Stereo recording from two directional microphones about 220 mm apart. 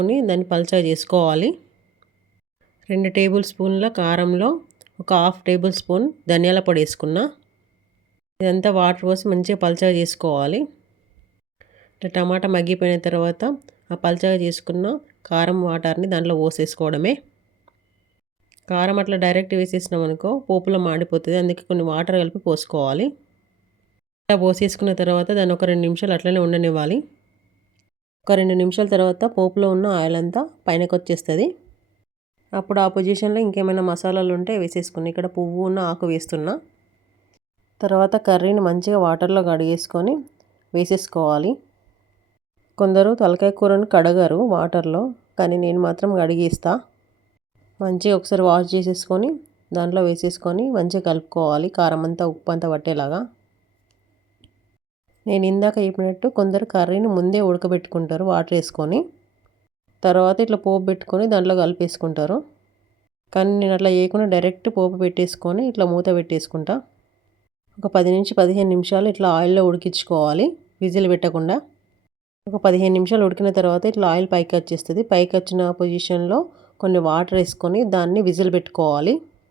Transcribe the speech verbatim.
దాన్ని పల్చగా చేసుకోవాలి. రెండు టేబుల్ స్పూన్ల కారంలో ఒక హాఫ్ టేబుల్ స్పూన్ ధనియాల పొడి వేసుకున్నా. ఇదంతా వాటర్ పోసి మంచిగా పల్చగా చేసుకోవాలి. టమాటా మగ్గిపోయిన తర్వాత ఆ పల్చగా చేసుకున్న కారం వాటర్ని దాంట్లో పోసేసుకోవడమే. కారం అట్లా డైరెక్ట్ వేసేసినాం అనుకో పోపులో మాడిపోతుంది, అందుకే కొన్ని వాటర్ కలిపి పోసుకోవాలి. అట్లా పోసేసుకున్న తర్వాత దాన్ని ఒక రెండు నిమిషాలు అట్లనే ఉండనివ్వాలి. ఒక రెండు నిమిషాల తర్వాత పోపులో ఉన్న ఆయిల్ అంతా పైనకి వచ్చేస్తుంది. అప్పుడు ఆ పొజిషన్లో ఇంకేమైనా మసాలాలు ఉంటే వేసేసుకుని ఇక్కడ పువ్వు ఉన్న ఆకు వేస్తున్నా. తర్వాత కర్రీని మంచిగా వాటర్లో కడిగేసుకొని వేసేసుకోవాలి. కొందరు తలకాయ కూరను కడగరు వాటర్లో, కానీ నేను మాత్రం కడిగేస్తా. మంచిగా ఒకసారి వాష్ చేసేసుకొని దాంట్లో వేసేసుకొని మంచిగా కలుపుకోవాలి, కారం అంతా ఉప్పు అంతా పట్టేలాగా. నేను ఇందాక చెప్పినట్టు కొందరు కర్రీని ముందే ఉడకబెట్టుకుంటారు వాటర్ వేసుకొని, తర్వాత ఇట్లా పోపు పెట్టుకొని దాంట్లో కలిపేసుకుంటారు. కానీ నేను అట్లా చేయకుండా డైరెక్ట్ పోపు పెట్టేసుకొని ఇట్లా మూత పెట్టేసుకుంటా. ఒక పది నుంచి పదిహేను నిమిషాలు ఇట్లా ఆయిల్లో ఉడికించుకోవాలి, విజిల్ పెట్టకుండా. ఒక పదిహేను నిమిషాలు ఉడికిన తర్వాత ఇట్లా ఆయిల్ పైకి వచ్చేస్తుంది. పైకి వచ్చిన పొజిషన్లో కొన్ని వాటర్ వేసుకొని దాన్ని విజిల్ పెట్టుకోవాలి.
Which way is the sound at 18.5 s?
35° right (ahead or behind).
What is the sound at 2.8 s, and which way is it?
Speech, 35° right (ahead or behind).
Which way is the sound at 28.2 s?
25° right (ahead or behind).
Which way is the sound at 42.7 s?
20° right (ahead or behind).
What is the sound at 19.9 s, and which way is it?
Speech, 30° right (ahead or behind).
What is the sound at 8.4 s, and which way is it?
Speech, 30° right (ahead or behind).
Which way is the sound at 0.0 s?
30° right (ahead or behind).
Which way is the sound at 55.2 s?
25° right (ahead or behind).